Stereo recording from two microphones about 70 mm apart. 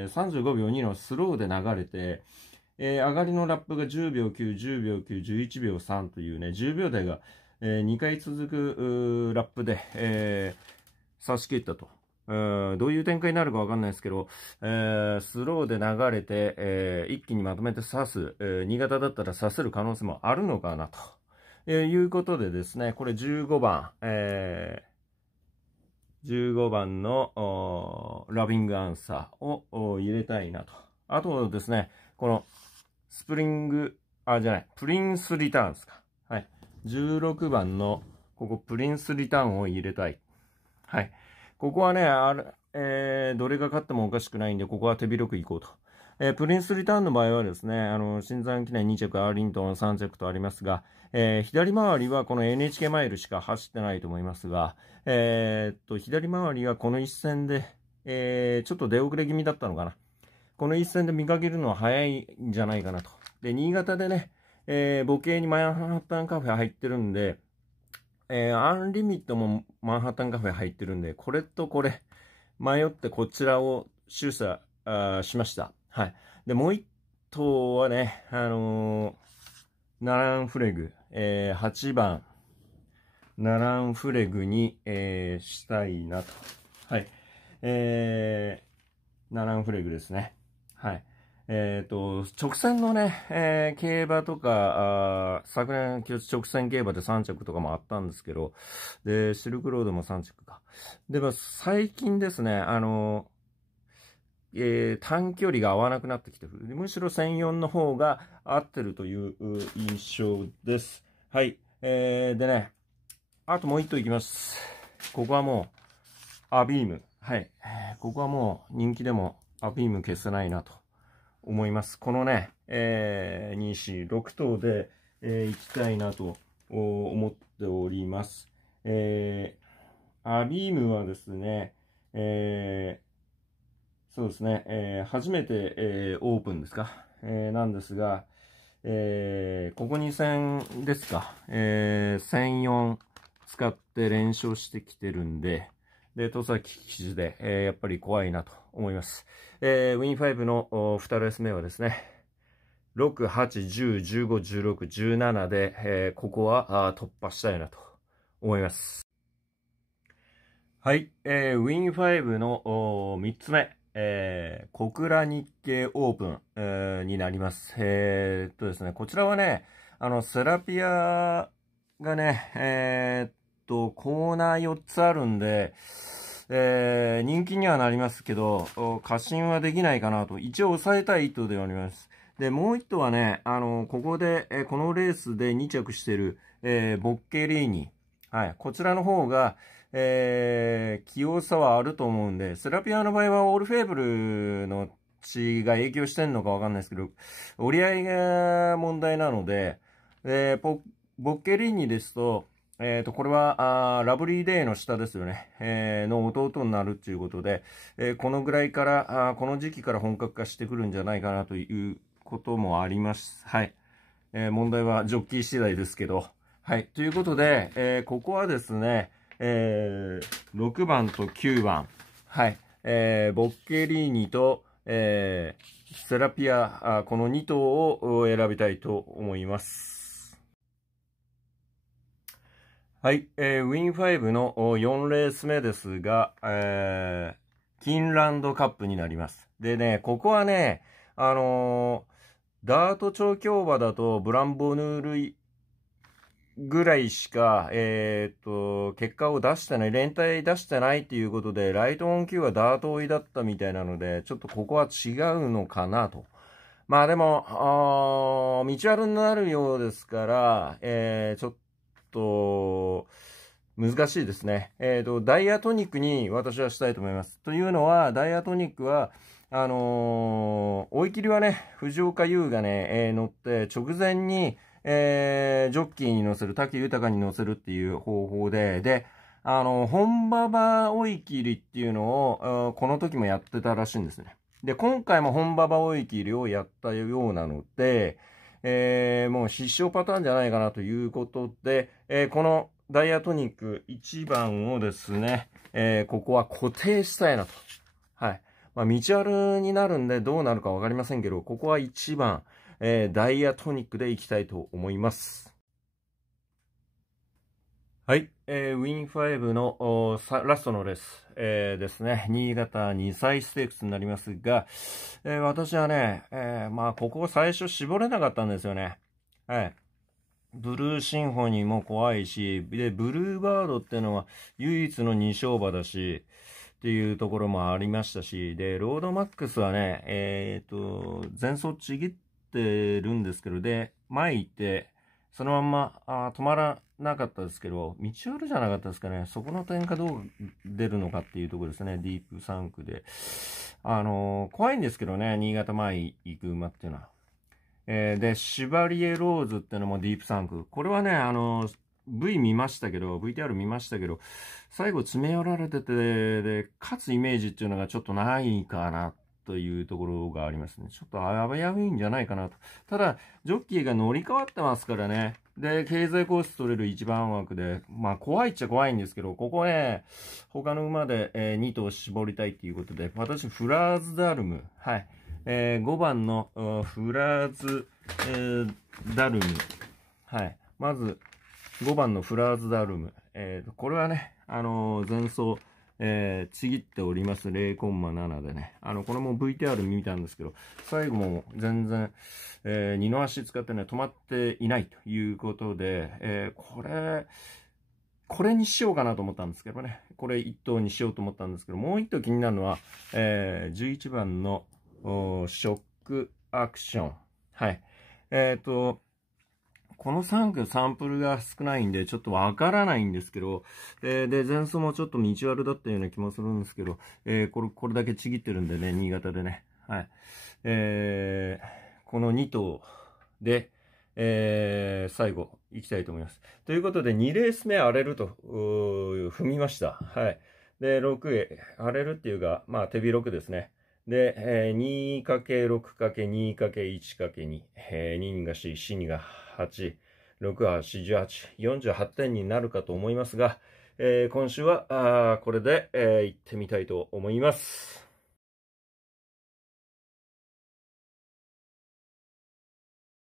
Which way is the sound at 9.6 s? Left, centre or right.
Left.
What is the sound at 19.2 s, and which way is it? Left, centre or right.
Speech, left.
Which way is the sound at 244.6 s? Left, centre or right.
Left.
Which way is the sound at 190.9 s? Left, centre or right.
Left.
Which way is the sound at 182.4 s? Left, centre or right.
Left.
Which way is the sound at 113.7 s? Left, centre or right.
Left.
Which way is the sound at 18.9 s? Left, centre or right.
Left.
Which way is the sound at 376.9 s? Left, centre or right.
Centre.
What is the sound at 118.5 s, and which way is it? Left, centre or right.
Speech, left.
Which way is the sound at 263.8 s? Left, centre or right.
Left.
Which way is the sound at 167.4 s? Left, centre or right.
Left.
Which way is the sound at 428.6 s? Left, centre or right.
Centre.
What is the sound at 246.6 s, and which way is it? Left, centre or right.
Speech, left.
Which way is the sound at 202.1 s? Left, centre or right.
Left.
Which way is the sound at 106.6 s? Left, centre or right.
Left.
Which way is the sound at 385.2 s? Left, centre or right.
Left.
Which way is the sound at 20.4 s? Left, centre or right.
Left.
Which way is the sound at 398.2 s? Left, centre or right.
Left.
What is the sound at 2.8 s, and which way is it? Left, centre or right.
Speech, left.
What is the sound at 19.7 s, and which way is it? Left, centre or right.
Speech, left.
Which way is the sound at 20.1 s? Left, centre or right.
Left.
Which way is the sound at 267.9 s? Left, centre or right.
Left.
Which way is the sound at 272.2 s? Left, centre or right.
Left.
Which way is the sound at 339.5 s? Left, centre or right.
Centre.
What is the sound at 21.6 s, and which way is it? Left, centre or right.
Speech, left.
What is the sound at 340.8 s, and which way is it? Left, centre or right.
Speech, left.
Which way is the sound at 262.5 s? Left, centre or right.
Left.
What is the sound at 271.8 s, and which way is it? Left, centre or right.
Speech, left.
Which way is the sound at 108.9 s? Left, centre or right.
Left.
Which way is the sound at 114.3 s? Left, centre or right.
Left.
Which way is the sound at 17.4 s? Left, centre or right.
Left.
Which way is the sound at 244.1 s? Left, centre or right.
Left.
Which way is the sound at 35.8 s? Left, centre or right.
Left.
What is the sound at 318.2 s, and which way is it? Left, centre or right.
Speech, left.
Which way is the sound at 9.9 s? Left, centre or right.
Left.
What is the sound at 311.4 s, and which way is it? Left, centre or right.
Speech, centre.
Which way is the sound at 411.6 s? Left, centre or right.
Left.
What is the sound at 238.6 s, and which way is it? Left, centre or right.
Speech, left.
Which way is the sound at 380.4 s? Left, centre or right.
Left.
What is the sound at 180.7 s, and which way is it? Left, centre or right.
Speech, left.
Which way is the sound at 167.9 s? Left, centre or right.
Left.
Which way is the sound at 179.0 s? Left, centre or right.
Left.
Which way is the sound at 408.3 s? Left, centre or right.
Left.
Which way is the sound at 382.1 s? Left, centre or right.
Left.